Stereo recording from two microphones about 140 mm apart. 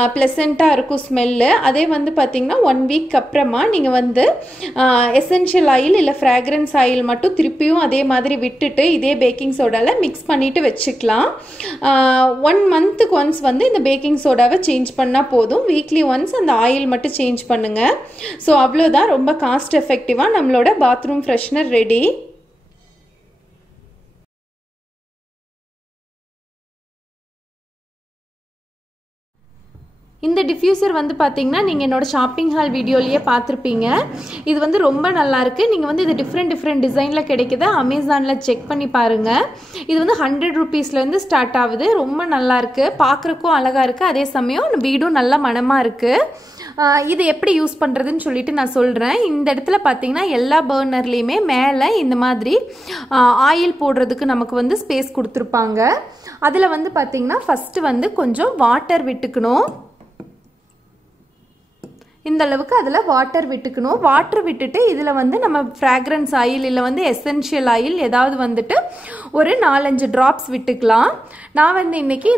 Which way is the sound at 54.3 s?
Centre (ahead or behind).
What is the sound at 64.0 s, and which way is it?
A woman's voice, 10° right (ahead or behind).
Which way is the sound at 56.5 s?
10° right (ahead or behind).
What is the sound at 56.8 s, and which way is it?
A woman's voice, 25° right (ahead or behind).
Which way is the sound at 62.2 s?
Centre (ahead or behind).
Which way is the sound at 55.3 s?
20° right (ahead or behind).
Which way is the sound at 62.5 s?
20° right (ahead or behind).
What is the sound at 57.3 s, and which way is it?
A woman's voice, 10° right (ahead or behind).